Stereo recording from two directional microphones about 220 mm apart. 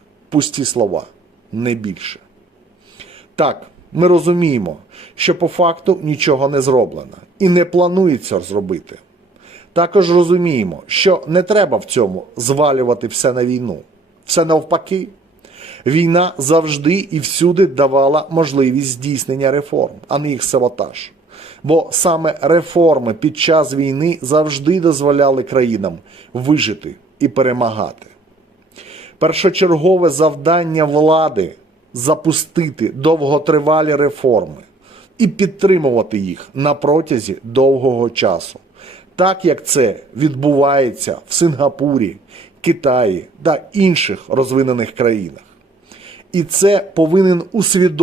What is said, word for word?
Пусті слова, не більше. Так, ми розуміємо, що по факту нічого не зроблено і не планується зробити. Також розуміємо, що не треба в цьому звалювати все на війну. Все навпаки. Війна завжди і всюди давала можливість здійснення реформ, а не їх саботаж. Бо саме реформи під час війни завжди дозволяли країнам вижити і перемагати. Першочергове завдання влади – запустити довготривалі реформи і підтримувати їх на протязі довгого часу. Так, як це відбувається в Сингапурі, Китаї та інших розвинених країнах. І це повинен усвідомити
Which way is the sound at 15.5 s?
30° right (ahead or behind).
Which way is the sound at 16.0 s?
25° right (ahead or behind).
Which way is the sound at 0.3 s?
20° right (ahead or behind).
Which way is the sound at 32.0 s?
25° right (ahead or behind).